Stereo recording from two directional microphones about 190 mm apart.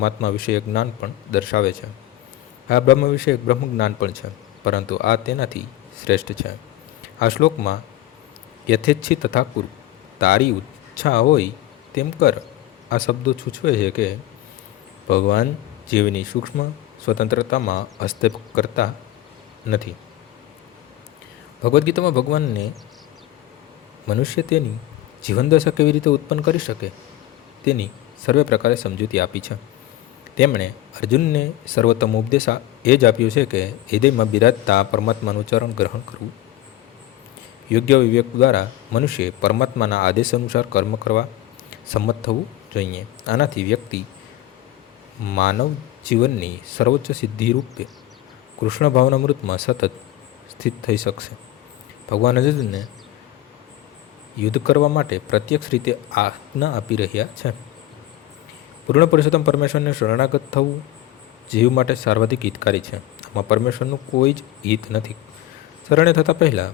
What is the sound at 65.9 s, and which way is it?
A man's voice, 55° left (ahead or behind).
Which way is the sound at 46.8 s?
60° left (ahead or behind).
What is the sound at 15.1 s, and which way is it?
A man's voice, 55° left (ahead or behind).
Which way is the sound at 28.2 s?
55° left (ahead or behind).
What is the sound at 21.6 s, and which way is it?
A man's voice, 60° left (ahead or behind).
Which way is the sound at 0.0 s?
50° left (ahead or behind).